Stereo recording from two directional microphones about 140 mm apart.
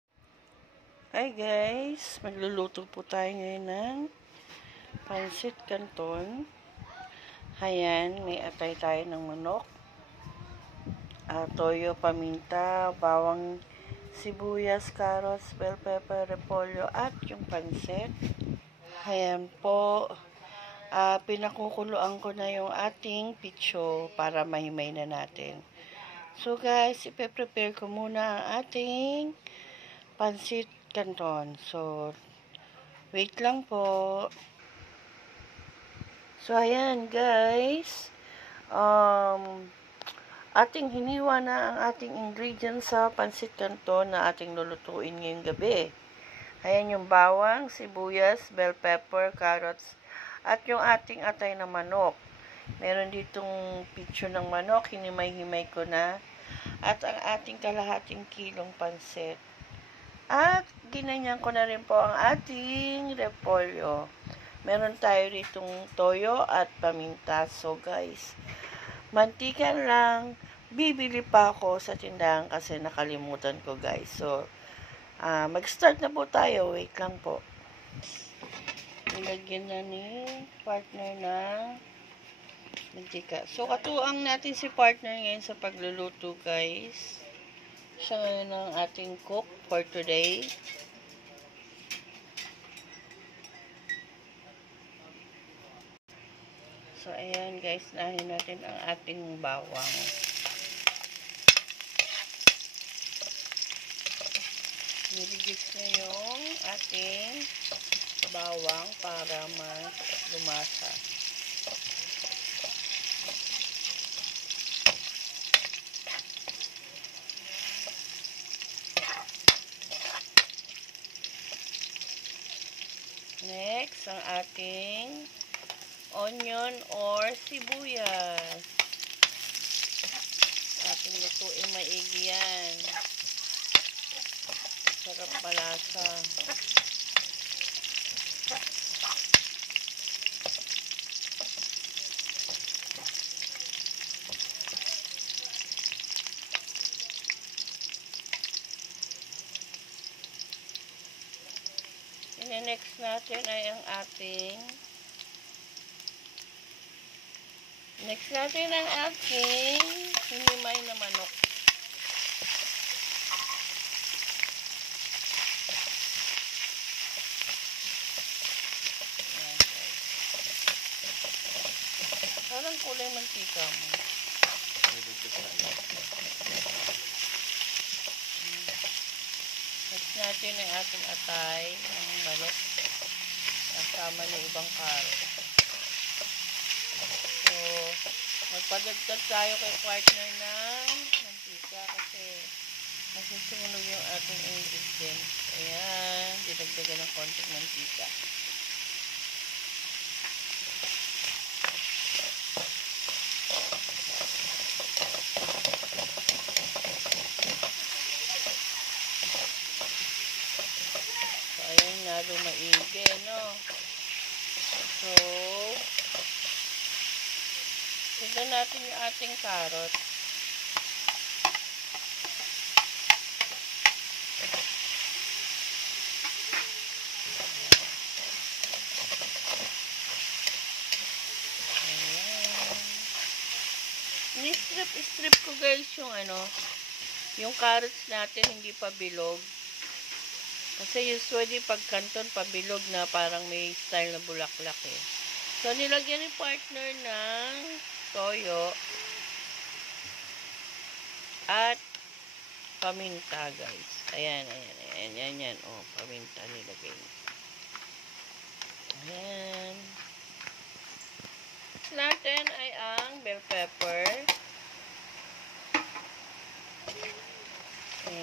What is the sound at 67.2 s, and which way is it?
A woman's voice, 10° left (ahead or behind).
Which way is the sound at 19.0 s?
Centre (ahead or behind).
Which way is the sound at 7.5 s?
10° left (ahead or behind).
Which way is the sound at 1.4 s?
15° left (ahead or behind).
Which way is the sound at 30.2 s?
Centre (ahead or behind).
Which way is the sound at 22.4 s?
10° left (ahead or behind).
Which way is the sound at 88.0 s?
30° left (ahead or behind).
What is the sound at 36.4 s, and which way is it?
A woman's voice, 5° left (ahead or behind).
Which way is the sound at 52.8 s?
10° left (ahead or behind).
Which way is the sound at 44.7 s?
5° left (ahead or behind).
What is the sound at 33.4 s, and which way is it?
Speech, 5° left (ahead or behind).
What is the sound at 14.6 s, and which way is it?
Speech, 20° left (ahead or behind).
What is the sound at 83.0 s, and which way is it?
Speech, 20° left (ahead or behind).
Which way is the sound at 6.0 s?
5° right (ahead or behind).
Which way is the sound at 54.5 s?
Centre (ahead or behind).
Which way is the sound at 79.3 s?
10° left (ahead or behind).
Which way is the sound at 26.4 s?
10° left (ahead or behind).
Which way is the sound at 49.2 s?
5° left (ahead or behind).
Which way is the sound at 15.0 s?
Centre (ahead or behind).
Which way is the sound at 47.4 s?
10° left (ahead or behind).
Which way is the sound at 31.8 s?
Centre (ahead or behind).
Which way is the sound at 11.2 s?
5° left (ahead or behind).